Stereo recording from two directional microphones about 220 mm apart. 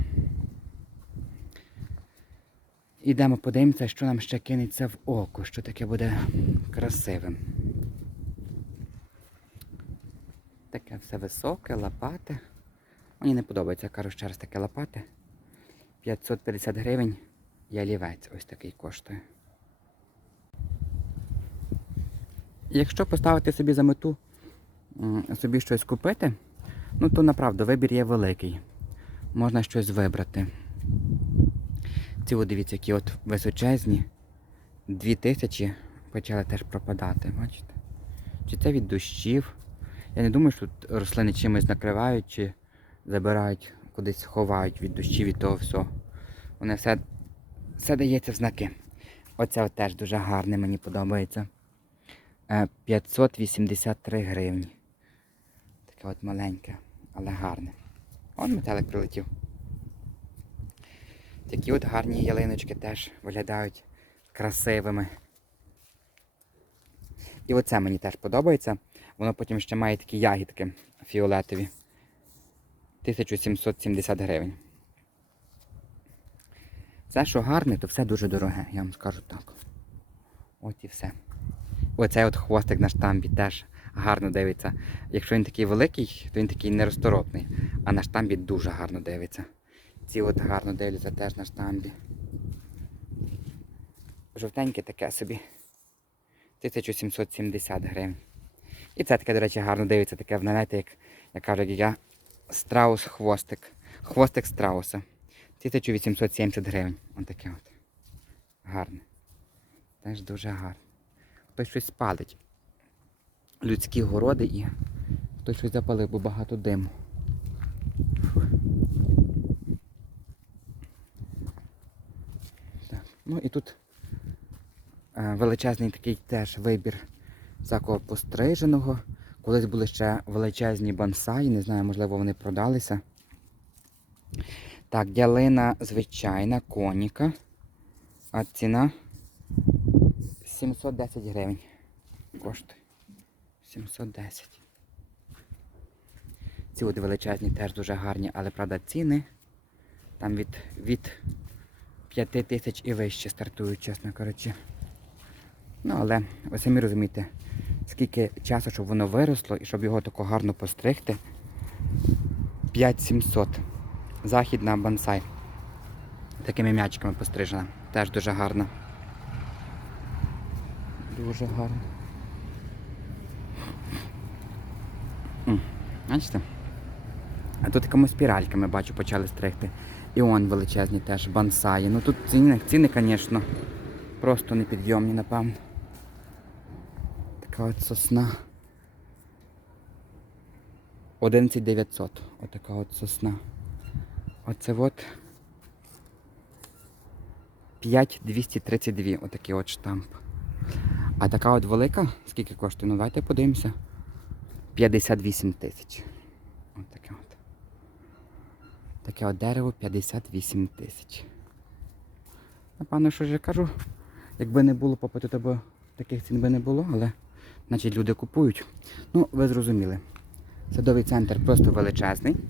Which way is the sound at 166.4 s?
5° right (ahead or behind).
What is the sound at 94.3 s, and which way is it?
Speech, 5° right (ahead or behind).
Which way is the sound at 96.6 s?
Centre (ahead or behind).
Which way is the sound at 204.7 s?
5° right (ahead or behind).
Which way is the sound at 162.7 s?
5° left (ahead or behind).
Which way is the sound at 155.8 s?
15° right (ahead or behind).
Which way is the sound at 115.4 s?
20° right (ahead or behind).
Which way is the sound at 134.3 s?
Centre (ahead or behind).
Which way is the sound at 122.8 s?
15° right (ahead or behind).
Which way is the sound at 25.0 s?
15° right (ahead or behind).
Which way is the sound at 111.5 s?
10° right (ahead or behind).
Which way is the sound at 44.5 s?
10° right (ahead or behind).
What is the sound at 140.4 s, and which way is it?
Speech, 15° left (ahead or behind).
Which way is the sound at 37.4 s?
10° right (ahead or behind).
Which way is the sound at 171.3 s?
15° left (ahead or behind).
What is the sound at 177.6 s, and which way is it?
Speech, 10° right (ahead or behind).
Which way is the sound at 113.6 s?
5° right (ahead or behind).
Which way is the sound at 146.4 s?
10° right (ahead or behind).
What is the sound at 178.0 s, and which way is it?
Speech, 10° right (ahead or behind).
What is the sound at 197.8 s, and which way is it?
Speech, 10° right (ahead or behind).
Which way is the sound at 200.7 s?
10° right (ahead or behind).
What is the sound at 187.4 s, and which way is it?
Speech, 10° right (ahead or behind).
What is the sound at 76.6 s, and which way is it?
Speech, 10° right (ahead or behind).